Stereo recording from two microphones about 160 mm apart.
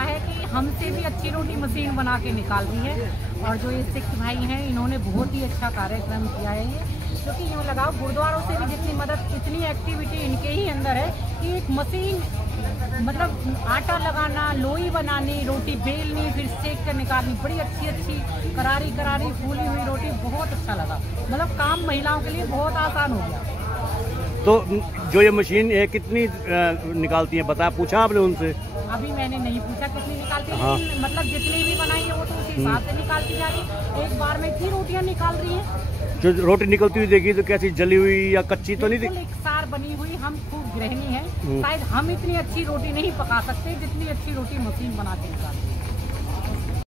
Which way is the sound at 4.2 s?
10° left (ahead or behind).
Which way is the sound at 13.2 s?
10° left (ahead or behind).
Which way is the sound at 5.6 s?
15° left (ahead or behind).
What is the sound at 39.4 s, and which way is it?
Speech, 15° left (ahead or behind).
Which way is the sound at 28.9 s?
10° left (ahead or behind).